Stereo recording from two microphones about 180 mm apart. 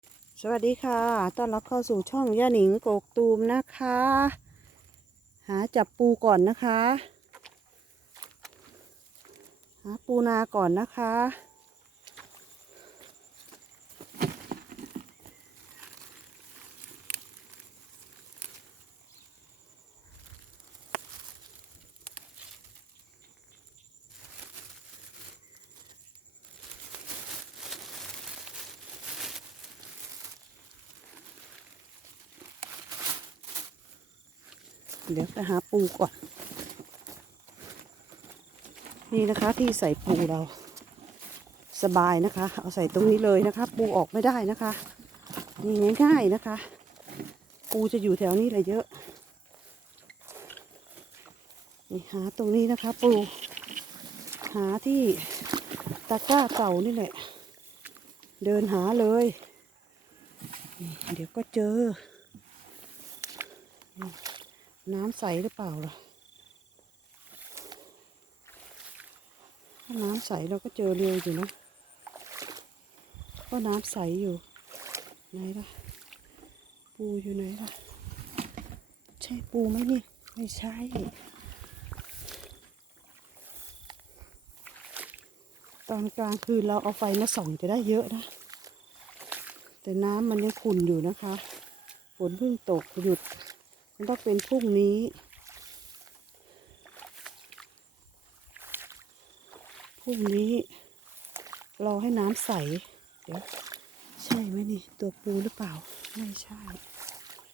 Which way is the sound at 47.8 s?
5° right (ahead or behind).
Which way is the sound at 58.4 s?
15° right (ahead or behind).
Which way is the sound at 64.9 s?
25° right (ahead or behind).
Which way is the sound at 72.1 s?
15° right (ahead or behind).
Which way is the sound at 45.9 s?
10° right (ahead or behind).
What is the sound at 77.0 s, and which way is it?
Speech, 15° right (ahead or behind).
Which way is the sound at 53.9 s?
20° right (ahead or behind).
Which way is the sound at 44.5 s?
10° right (ahead or behind).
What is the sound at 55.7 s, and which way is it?
Speech, 20° right (ahead or behind).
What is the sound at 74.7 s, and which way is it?
Rowboat, 15° right (ahead or behind).